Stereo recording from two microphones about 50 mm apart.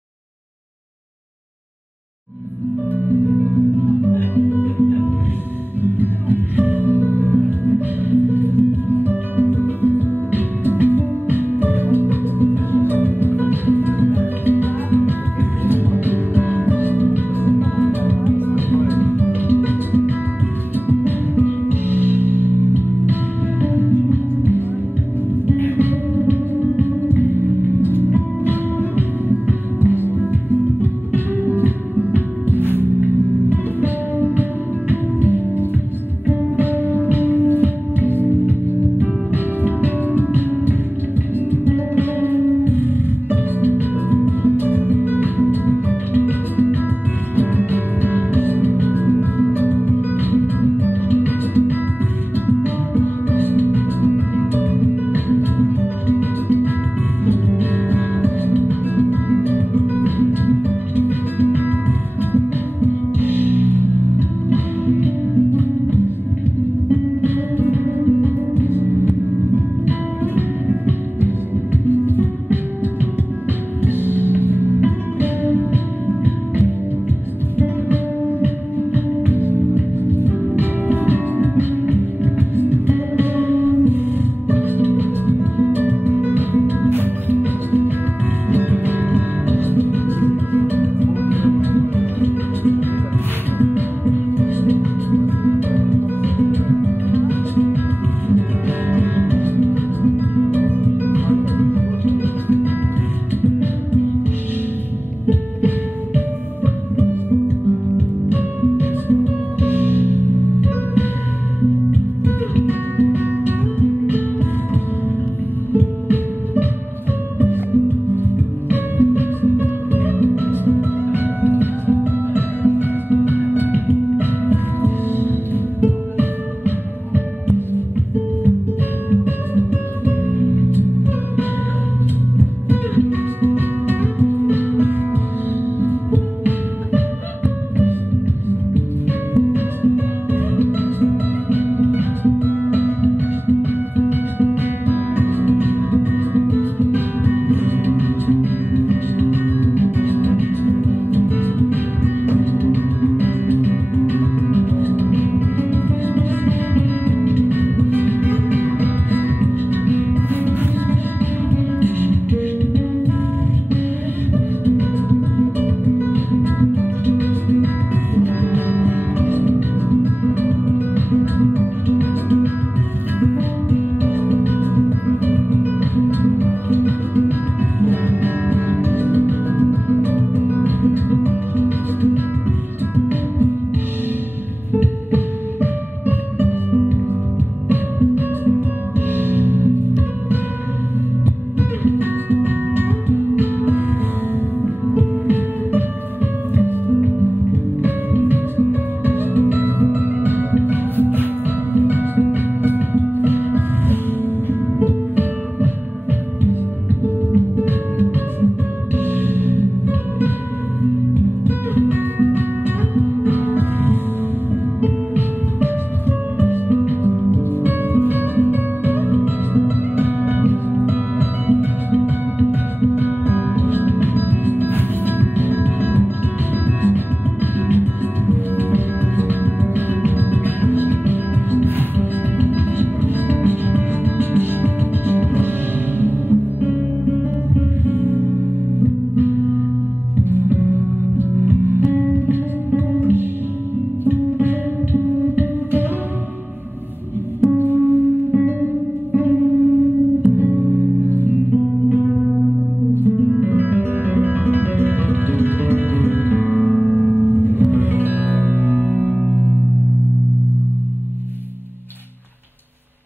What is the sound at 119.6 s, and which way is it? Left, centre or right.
Music, right.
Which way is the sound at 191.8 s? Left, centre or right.
Right.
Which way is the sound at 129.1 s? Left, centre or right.
Right.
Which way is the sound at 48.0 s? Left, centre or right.
Right.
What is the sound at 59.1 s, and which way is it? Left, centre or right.
Music, right.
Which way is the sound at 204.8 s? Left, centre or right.
Right.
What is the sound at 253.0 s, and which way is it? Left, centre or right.
Music, right.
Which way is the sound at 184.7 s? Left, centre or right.
Right.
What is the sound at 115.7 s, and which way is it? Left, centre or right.
Music, right.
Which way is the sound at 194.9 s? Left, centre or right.
Right.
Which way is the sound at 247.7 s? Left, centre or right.
Right.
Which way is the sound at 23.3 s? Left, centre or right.
Right.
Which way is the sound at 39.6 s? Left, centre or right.
Right.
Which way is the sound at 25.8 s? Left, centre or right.
Right.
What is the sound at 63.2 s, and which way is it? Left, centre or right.
Music, right.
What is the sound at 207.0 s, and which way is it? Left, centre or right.
Music, right.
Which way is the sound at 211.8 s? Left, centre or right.
Right.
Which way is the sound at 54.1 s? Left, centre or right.
Right.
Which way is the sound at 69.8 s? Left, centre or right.
Right.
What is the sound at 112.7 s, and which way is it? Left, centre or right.
Music, right.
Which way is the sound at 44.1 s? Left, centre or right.
Right.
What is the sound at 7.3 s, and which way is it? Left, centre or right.
Music, right.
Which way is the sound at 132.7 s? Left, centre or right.
Right.